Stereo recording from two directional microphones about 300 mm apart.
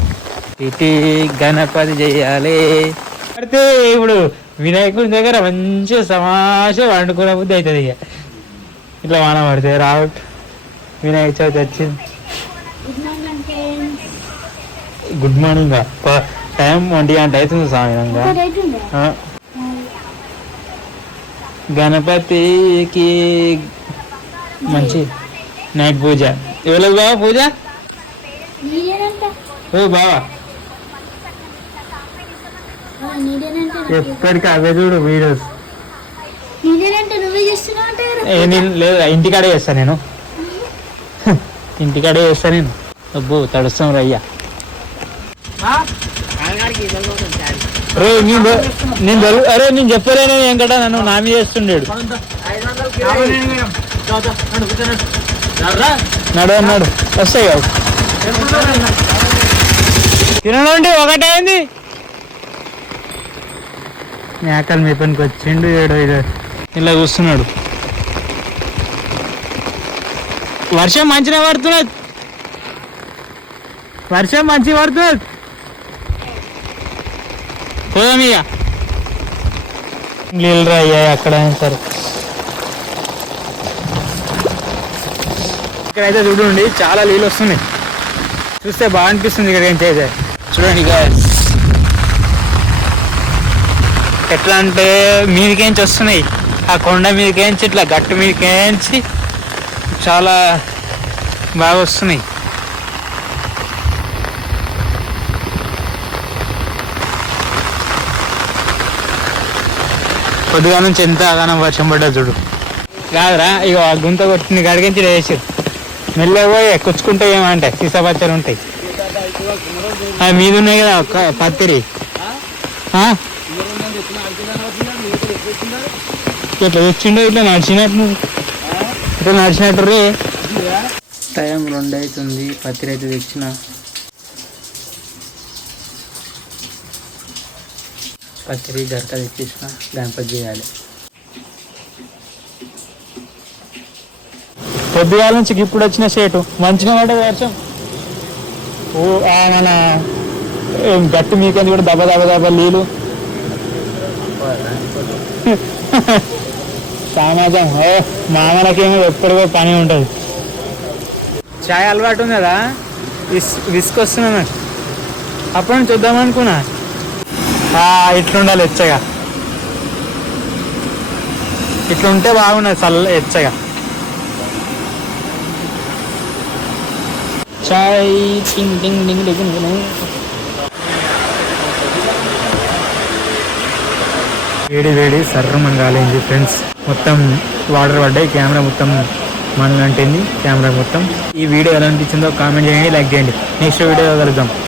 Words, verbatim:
ఇటు గణపతి చెయ్యాలి. పడితే ఇప్పుడు వినాయకుడి దగ్గర మంచిగా సమాష వండుకునే బుద్ధి అవుతుంది. ఇక ఇట్లా వాన పడితే రావట్ వినాయక చవితి వచ్చింది. Good morning. టైం ఒంటి గంట అవుతుంది సాయంత్రంగా. గణపతికి మంచి నైట్ పూజ. ఎవరికి బావా పూజ? ఓ బావా ఎప్పటికీ అవే చూడు వీడియోస్. లేదు ఇంటికాడే చేస్తా నేను, ఇంటికాడే చేస్తా నేను. అబ్బో తడుస్తాం రయ్యా. అరే నేను అరే నేను చెప్పలేను వెంకట, నన్ను నా మీద చేస్తుండేడు. నడు అన్నాడు వస్తాయి కాదు తినండి. ఒకటైంది మేకలు మీ పనికి వచ్చిండు. ఏడో ఏడో ఇలా చూస్తున్నాడు. వర్షం మంచిగా పడుతున్నది, వర్షం మంచిగా పడుతున్నది. పోదాం ఇక నీళ్ళు అయ్యాయి అక్కడ. సరే ఇక్కడైతే చూడండి చాలా నీళ్ళు వస్తున్నాయి. చూస్తే బాగా అనిపిస్తుంది ఇక్కడ ఏం చేసే. చూడండి గాయ్స్ ఎట్లా అంటే మీదికేంచి వస్తున్నాయి. ఆ కొండ మీదకేంచి ఇట్లా గట్టు మీదకేంచి చాలా బాగా వస్తున్నాయి. కొద్దిగా నుంచి ఎంత ఆగానం వర్షం పడ్డా చూడు. కాదురా ఇక ఆ గుంత కొట్టిన గడిగించి వేసి మెల్లగా పోయి కుచ్చుకుంటే ఏమంటే సీసాపచ్చలు ఉంటాయి. అవి మీద ఉన్నాయి కదా ఒక పత్తిరి. ఇట్లా వచ్చిండో ఇట్లా నడిచినట్టు ఇట్లా నడిచినట్టు రే. టైం రెండు అవుతుంది. పత్తిరి అయితే తెచ్చిన. పత్తిరి గరక తెచ్చేసిన. గణపతి చేయాలి. పొద్దుగాల నుంచి ఇప్పుడు వచ్చిన షేటు మంచిగా పడ్డది వర్షం. ఓ మన గట్టి మీకంది కూడా దెబ్బ దెబ్బ దెబ్బ నీళ్ళు. సమాజం ఓ మామలకేమో ఎప్పటికో పని ఉంటుంది. చాయ్ అలవాటు ఉంది కదా, విస్ విసుకొస్తున్నా నాకు. అప్పుడు నుంచి చూద్దామనుకున్నా. ఇట్లుండాలి ఎచ్చగా, ఇట్లుంటే బాగున్నది చల్ల ఎచ్చగా. చాయ్ టింగ్ టింగ్ టింగ్ టింగ్. వేడి వేడి సర్రమని కాలేంది ఫ్రెండ్స్. మొత్తం వాటర్ పడ్డాయి. కెమెరా మొత్తం మనల్ని అంటింది. కెమెరా మొత్తం. ఈ వీడియో ఎలా అనిపించిందో కామెంట్ చేయండి, లైక్ చేయండి. నెక్స్ట్ వీడియో కలుద్దాం.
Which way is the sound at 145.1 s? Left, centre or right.
Centre.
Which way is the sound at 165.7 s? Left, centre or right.
Centre.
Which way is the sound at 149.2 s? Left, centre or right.
Right.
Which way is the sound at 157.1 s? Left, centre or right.
Right.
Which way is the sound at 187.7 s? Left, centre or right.
Centre.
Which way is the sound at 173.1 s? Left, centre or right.
Centre.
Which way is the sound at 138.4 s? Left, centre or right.
Centre.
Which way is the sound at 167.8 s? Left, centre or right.
Centre.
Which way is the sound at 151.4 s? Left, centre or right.
Centre.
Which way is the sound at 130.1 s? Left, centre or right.
Centre.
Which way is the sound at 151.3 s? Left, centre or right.
Centre.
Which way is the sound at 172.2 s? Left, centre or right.
Centre.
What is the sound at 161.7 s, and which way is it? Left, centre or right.
Speech, centre.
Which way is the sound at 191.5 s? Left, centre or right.
Centre.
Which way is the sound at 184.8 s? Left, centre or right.
Centre.